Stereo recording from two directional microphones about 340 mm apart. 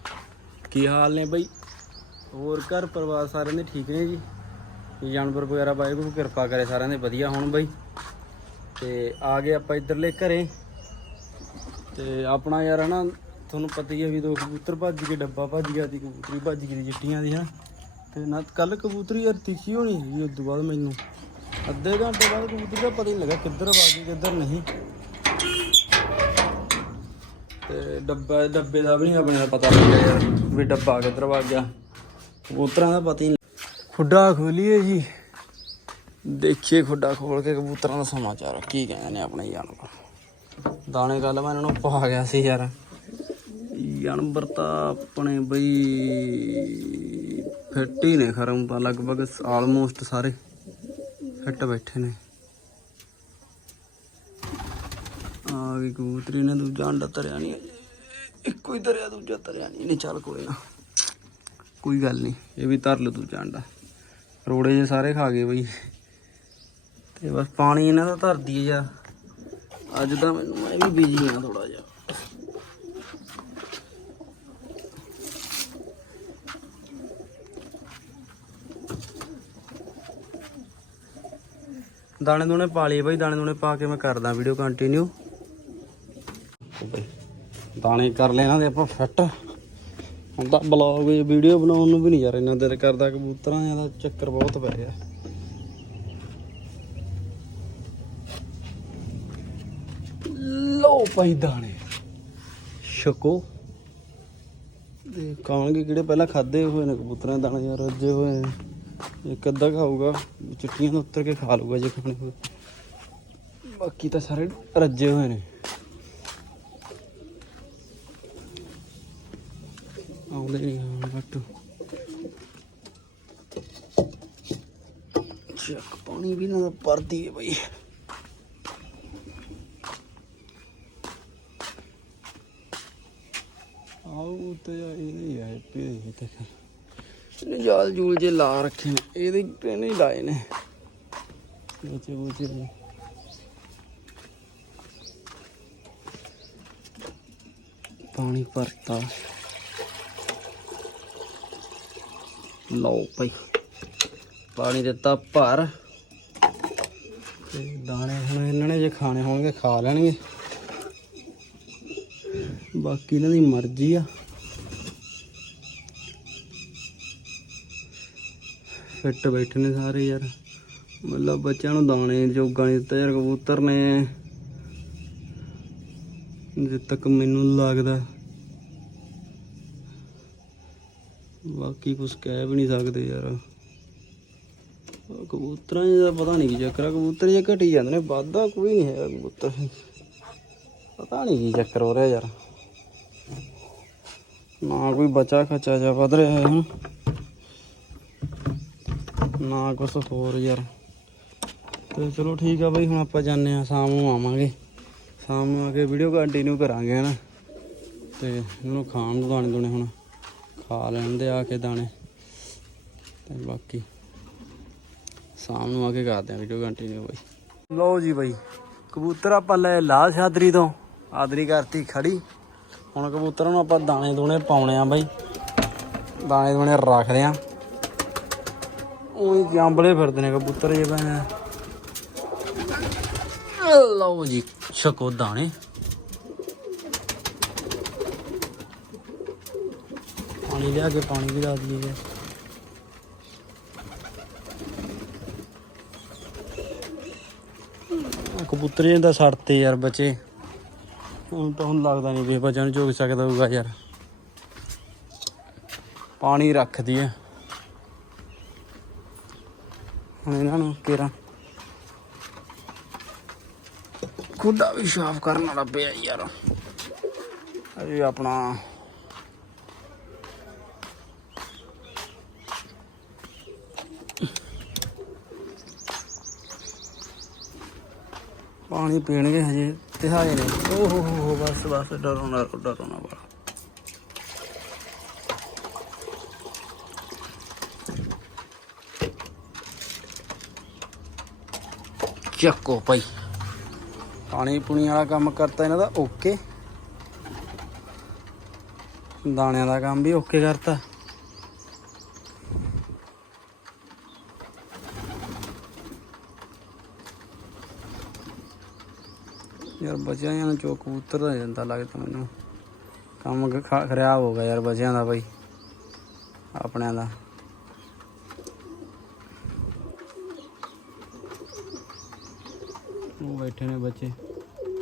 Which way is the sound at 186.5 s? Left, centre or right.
Centre.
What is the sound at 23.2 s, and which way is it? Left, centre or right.
Speech, centre.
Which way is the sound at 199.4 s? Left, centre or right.
Centre.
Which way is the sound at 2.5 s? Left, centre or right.
Centre.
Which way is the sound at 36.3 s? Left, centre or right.
Centre.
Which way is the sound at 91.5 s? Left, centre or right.
Left.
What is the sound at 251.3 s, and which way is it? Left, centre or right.
A man's voice, right.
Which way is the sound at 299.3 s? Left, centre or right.
Centre.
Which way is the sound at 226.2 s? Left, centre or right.
Centre.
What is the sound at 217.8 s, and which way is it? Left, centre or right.
A man's voice, centre.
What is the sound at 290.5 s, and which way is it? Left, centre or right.
Bird, right.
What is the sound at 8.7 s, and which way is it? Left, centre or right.
Speech, centre.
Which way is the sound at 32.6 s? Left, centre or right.
Centre.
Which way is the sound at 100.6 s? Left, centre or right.
Left.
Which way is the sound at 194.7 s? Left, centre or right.
Centre.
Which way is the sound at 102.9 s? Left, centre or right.
Centre.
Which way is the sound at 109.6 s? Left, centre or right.
Centre.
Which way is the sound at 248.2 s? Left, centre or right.
Centre.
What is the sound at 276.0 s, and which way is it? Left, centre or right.
Bird, centre.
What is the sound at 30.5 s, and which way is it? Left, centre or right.
Speech, centre.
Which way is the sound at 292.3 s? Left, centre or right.
Centre.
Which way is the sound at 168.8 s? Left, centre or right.
Centre.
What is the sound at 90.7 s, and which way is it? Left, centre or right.
A man's voice, centre.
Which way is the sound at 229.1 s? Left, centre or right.
Centre.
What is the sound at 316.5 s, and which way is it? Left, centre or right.
Speech, centre.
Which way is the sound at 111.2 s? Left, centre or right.
Centre.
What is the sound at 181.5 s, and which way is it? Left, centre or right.
A man's voice, right.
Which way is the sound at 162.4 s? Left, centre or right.
Centre.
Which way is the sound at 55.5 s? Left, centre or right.
Centre.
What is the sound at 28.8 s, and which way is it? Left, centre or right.
Speech, right.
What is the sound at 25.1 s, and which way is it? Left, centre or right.
Bird, right.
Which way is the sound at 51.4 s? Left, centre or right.
Centre.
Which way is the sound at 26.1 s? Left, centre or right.
Right.